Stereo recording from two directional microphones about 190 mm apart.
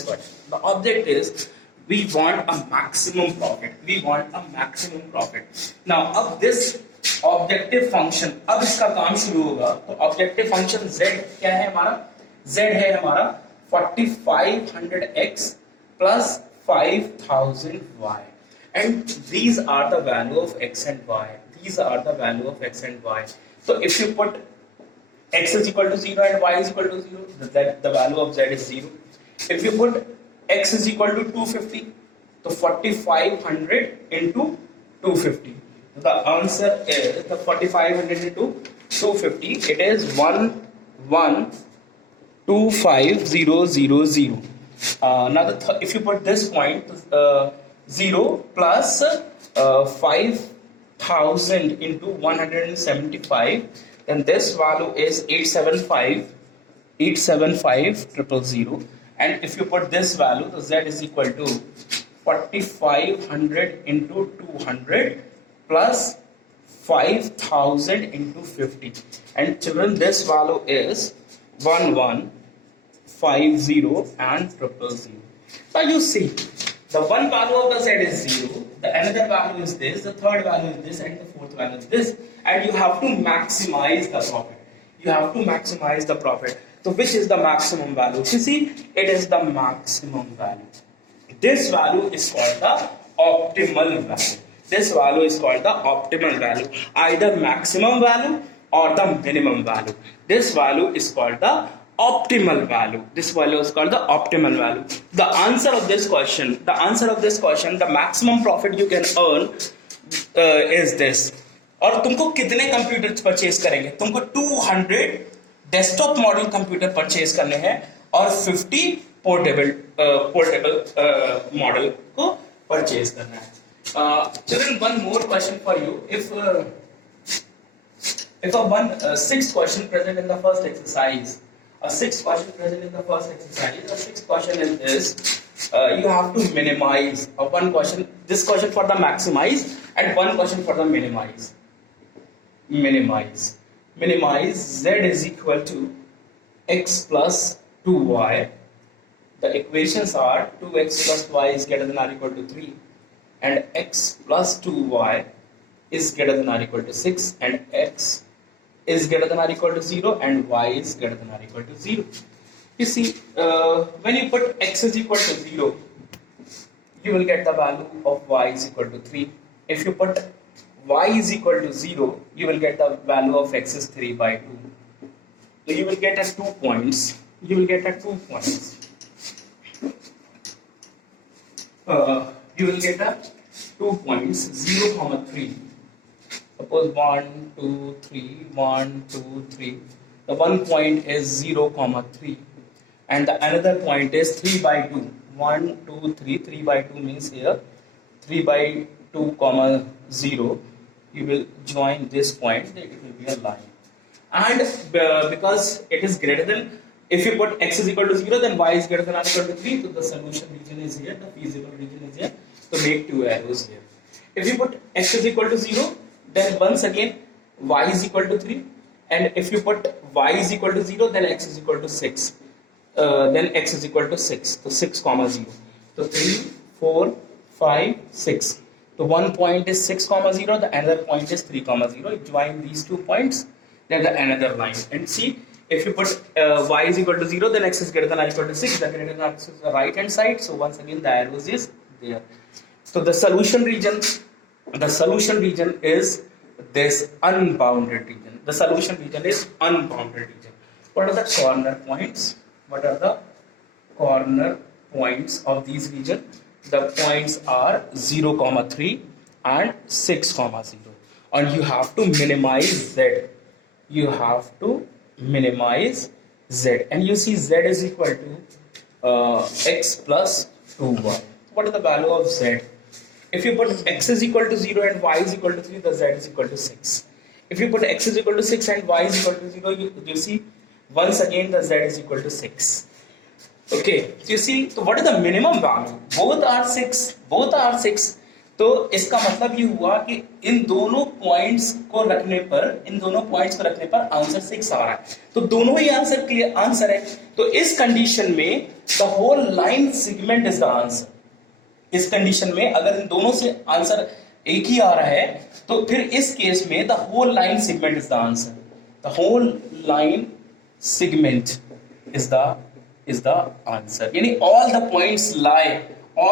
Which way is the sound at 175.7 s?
60° left (ahead or behind).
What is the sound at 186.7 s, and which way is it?
Speech, 60° left (ahead or behind).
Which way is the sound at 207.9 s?
55° left (ahead or behind).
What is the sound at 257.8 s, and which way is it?
A man's voice, 45° left (ahead or behind).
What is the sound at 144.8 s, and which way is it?
Speech, 50° left (ahead or behind).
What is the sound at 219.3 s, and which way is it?
Speech, 60° left (ahead or behind).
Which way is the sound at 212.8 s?
60° left (ahead or behind).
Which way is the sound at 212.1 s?
15° left (ahead or behind).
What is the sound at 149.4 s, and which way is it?
Speech, 60° left (ahead or behind).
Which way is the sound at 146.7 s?
60° left (ahead or behind).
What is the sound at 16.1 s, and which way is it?
Speech, 15° left (ahead or behind).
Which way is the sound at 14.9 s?
60° left (ahead or behind).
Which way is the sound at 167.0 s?
55° left (ahead or behind).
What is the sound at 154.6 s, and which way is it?
Speech, 20° left (ahead or behind).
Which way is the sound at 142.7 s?
60° left (ahead or behind).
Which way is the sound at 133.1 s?
55° left (ahead or behind).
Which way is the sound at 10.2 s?
60° left (ahead or behind).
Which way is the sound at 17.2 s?
20° left (ahead or behind).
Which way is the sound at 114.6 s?
45° left (ahead or behind).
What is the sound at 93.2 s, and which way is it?
A man's voice, 20° left (ahead or behind).